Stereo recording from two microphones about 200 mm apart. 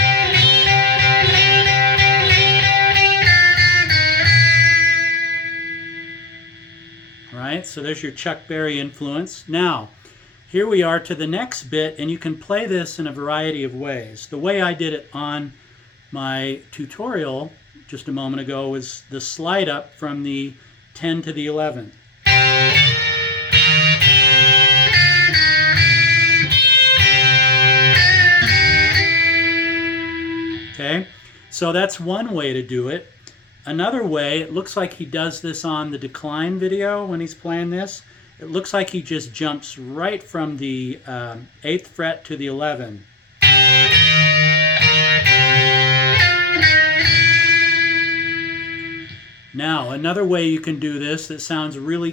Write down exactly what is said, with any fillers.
Right, so there's your Chuck Berry influence. Now, here we are to the next bit, and you can play this in a variety of ways. The way I did it on my tutorial just a moment ago was the slide up from the ten to the eleven. Okay, so that's one way to do it. Another way, it looks like he does this on the Decline video when he's playing this. It looks like he just jumps right from the um, eighth fret to the eleven. Now, another way you can do this that sounds really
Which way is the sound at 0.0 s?
55° right (ahead or behind).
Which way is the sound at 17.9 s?
5° left (ahead or behind).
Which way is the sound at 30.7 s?
5° left (ahead or behind).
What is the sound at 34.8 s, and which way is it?
Speech, 5° left (ahead or behind).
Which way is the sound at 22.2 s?
55° right (ahead or behind).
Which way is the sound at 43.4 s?
55° right (ahead or behind).